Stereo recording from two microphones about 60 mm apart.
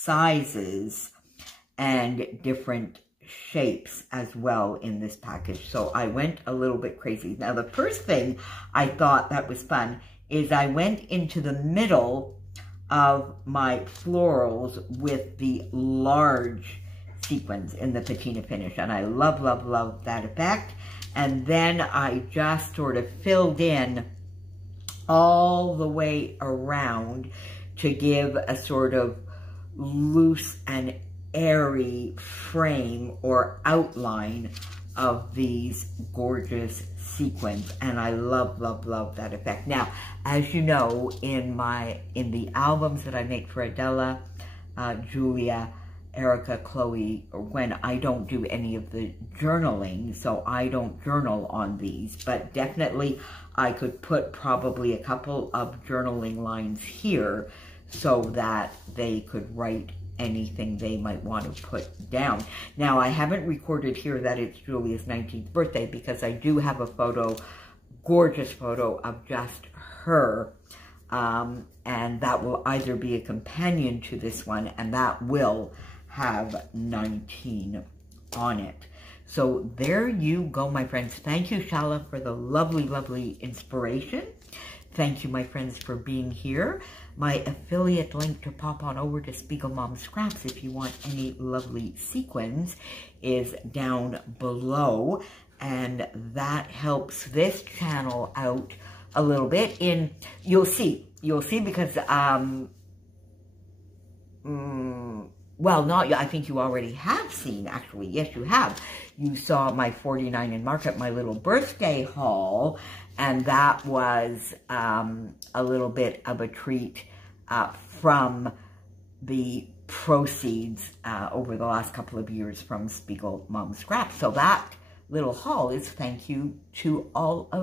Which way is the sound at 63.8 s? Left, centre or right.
Left.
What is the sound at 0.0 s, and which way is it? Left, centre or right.
Speech, centre.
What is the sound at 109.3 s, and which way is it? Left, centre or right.
Speech, left.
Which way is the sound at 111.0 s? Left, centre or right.
Left.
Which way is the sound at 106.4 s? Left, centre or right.
Centre.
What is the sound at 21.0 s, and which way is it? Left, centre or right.
Gasp, centre.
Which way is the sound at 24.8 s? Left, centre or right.
Left.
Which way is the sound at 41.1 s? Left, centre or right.
Left.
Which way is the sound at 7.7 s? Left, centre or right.
Centre.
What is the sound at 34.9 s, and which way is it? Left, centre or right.
Speech, left.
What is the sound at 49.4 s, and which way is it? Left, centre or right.
Speech, left.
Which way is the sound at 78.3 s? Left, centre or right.
Centre.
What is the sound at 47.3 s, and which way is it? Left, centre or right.
Speech, left.